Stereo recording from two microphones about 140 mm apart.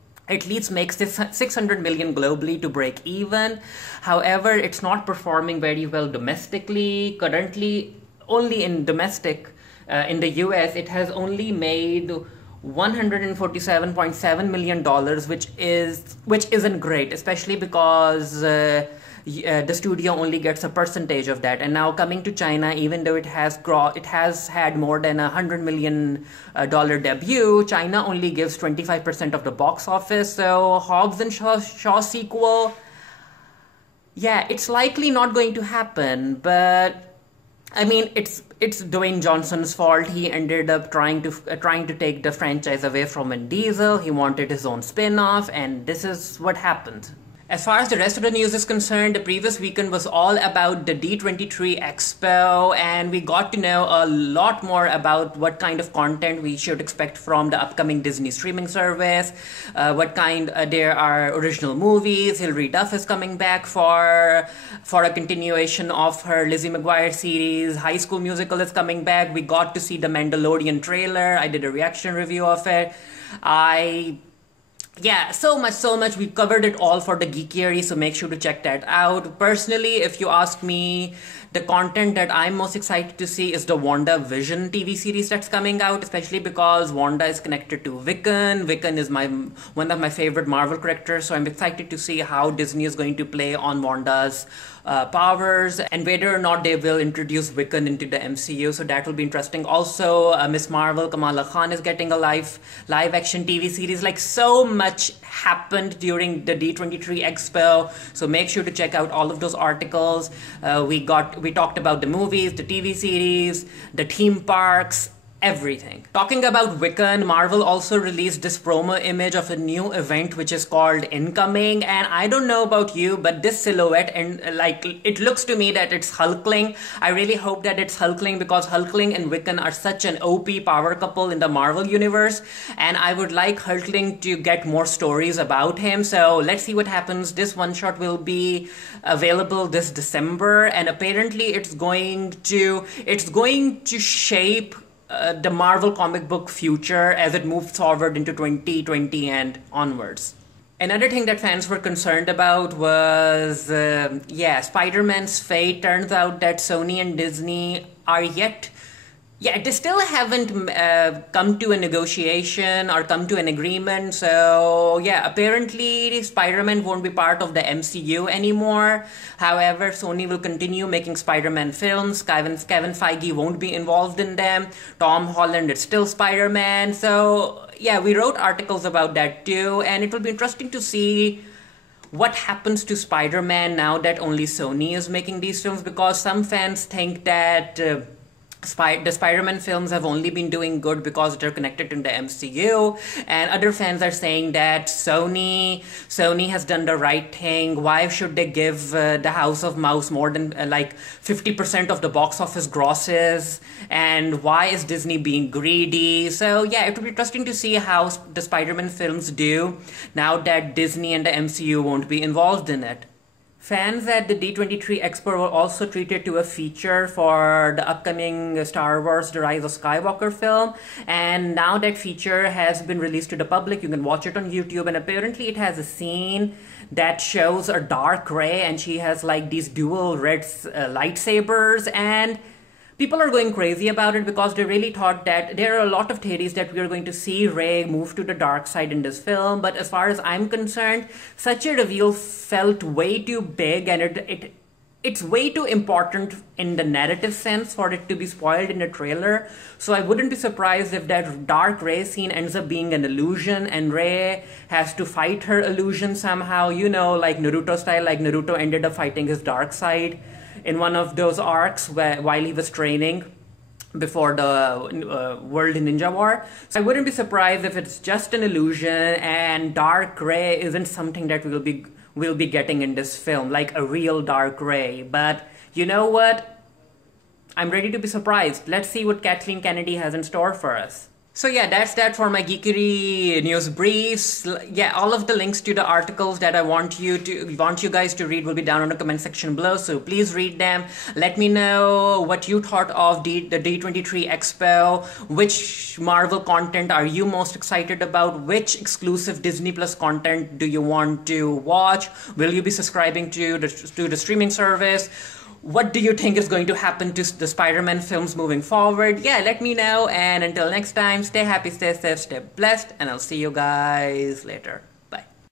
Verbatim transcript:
It least makes this six hundred million globally to break even. However, it's not performing very well domestically. Currently, only in domestic, uh, in the U S, it has only made one hundred forty-seven point seven million dollars, which is which isn't great, especially because uh, uh, the studio only gets a percentage of that. And now coming to China, even though it has it has had more than a hundred million uh, dollar debut, China only gives twenty-five percent of the box office. So Hobbs and Shaw, Shaw sequel, yeah, it's likely not going to happen. But I mean, it's it's Dwayne Johnson's fault. He ended up trying to uh, trying to take the franchise away from Vin Diesel. He wanted his own spin-off, and this is what happened. As far as the rest of the news is concerned, the previous weekend was all about the D twenty-three Expo, and we got to know a lot more about what kind of content we should expect from the upcoming Disney streaming service, uh, what kind, uh, there are original movies. Hilary Duff is coming back for, for a continuation of her Lizzie McGuire series. High School Musical is coming back. We got to see the Mandalorian trailer. I did a reaction review of it. I... Yeah, so much, so much. We covered it all for the Geekery, so make sure to check that out. Personally, if you ask me, the content that I'm most excited to see is the WandaVision T V series that's coming out, especially because Wanda is connected to Wiccan. Wiccan is my one of my favorite Marvel characters, so I'm excited to see how Disney is going to play on Wanda's uh, powers and whether or not they will introduce Wiccan into the M C U, so that will be interesting. Also, uh, Miss Marvel, Kamala Khan is getting a live live action T V series. Like, so much happened during the D twenty-three Expo, so make sure to check out all of those articles. Uh, we got we talked about the movies, the T V series, the theme parks, everything. Talking about Wiccan, Marvel also released this promo image of a new event which is called Incoming, and I don't know about you, but this silhouette, and like, it looks to me that it's Hulkling. I really hope that it's Hulkling, because Hulkling and Wiccan are such an O P power couple in the Marvel universe, and I would like Hulkling to get more stories about him. So let's see what happens. This one shot will be available this December, and apparently it's going to it's going to shape Uh, the Marvel comic book future as it moves forward into twenty twenty and onwards. Another thing that fans were concerned about was, uh, yeah, Spider-Man's fate. Turns out that Sony and Disney are yet Yeah, they still haven't uh, come to a negotiation or come to an agreement. So yeah, apparently Spider-Man won't be part of the M C U anymore. However, Sony will continue making Spider-Man films. Kevin, Kevin Feige won't be involved in them. Tom Holland is still Spider-Man. So yeah, we wrote articles about that too. And it will be interesting to see what happens to Spider-Man now that only Sony is making these films. Because some fans think that Uh, Spy the Spider-Man films have only been doing good because they're connected to the M C U, and other fans are saying that Sony Sony has done the right thing. Why should they give uh, the House of Mouse more than uh, like fifty percent of the box office grosses, and why is Disney being greedy? So yeah, it will be interesting to see how the Spider-Man films do now that Disney and the M C U won't be involved in it. Fans at the D twenty-three Expo were also treated to a feature for the upcoming Star Wars The Rise of Skywalker film, and now that feature has been released to the public. You can watch it on YouTube, and apparently it has a scene that shows a dark Rey, and she has like these dual red uh, lightsabers, and people are going crazy about it because they really thought that there are a lot of theories that we are going to see Rey move to the dark side in this film. But as far as I'm concerned, such a reveal felt way too big, and it, it it's way too important in the narrative sense for it to be spoiled in the trailer. So I wouldn't be surprised if that dark Rey scene ends up being an illusion and Rey has to fight her illusion somehow, you know, like Naruto style, like Naruto ended up fighting his dark side in one of those arcs where, while he was training before the uh, World Ninja War. So I wouldn't be surprised if it's just an illusion and dark Rey isn't something that we'll be, we'll be getting in this film, like a real dark Rey. But you know what? I'm ready to be surprised. Let's see what Kathleen Kennedy has in store for us. So yeah, that's that for my Geekery news briefs. Yeah, all of the links to the articles that I want you to want you guys to read will be down in the comment section below. So please read them. Let me know what you thought of the, the D twenty-three Expo. Which Marvel content are you most excited about? Which exclusive Disney Plus content do you want to watch? Will you be subscribing to the, to the streaming service? What do you think is going to happen to the Spider-Man films moving forward? Yeah, let me know. And until next time, stay happy, stay safe, stay blessed, and I'll see you guys later.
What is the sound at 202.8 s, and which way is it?
A woman's voice, 20° left (ahead or behind).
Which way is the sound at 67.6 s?
20° left (ahead or behind).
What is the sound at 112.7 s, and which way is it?
Speech, 20° left (ahead or behind).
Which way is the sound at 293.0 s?
20° left (ahead or behind).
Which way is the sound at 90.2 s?
25° left (ahead or behind).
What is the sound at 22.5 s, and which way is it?
Speech, 25° left (ahead or behind).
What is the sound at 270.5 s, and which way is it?
Speech, 15° left (ahead or behind).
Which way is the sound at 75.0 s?
20° left (ahead or behind).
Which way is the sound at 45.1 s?
25° left (ahead or behind).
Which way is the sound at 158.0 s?
20° left (ahead or behind).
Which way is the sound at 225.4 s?
20° left (ahead or behind).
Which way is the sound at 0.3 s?
20° left (ahead or behind).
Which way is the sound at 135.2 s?
20° left (ahead or behind).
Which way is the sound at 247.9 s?
15° left (ahead or behind).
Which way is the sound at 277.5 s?
20° left (ahead or behind).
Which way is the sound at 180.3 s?
20° left (ahead or behind).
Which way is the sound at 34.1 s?
25° left (ahead or behind).